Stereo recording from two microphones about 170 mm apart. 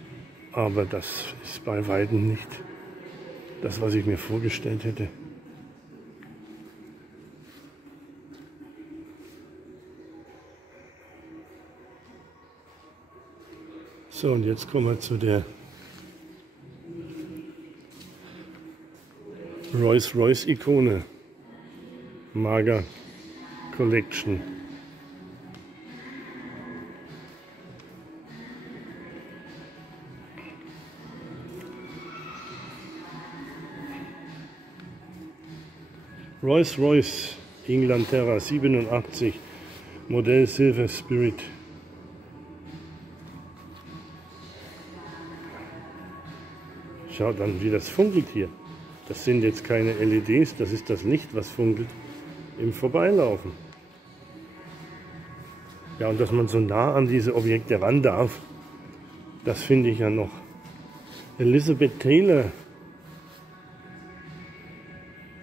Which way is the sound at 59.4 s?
10° right (ahead or behind).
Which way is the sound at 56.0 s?
10° right (ahead or behind).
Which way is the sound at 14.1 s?
40° right (ahead or behind).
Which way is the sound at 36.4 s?
Centre (ahead or behind).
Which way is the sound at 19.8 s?
25° right (ahead or behind).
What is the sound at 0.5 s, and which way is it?
Speech, 10° right (ahead or behind).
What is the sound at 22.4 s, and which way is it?
Speech, 10° right (ahead or behind).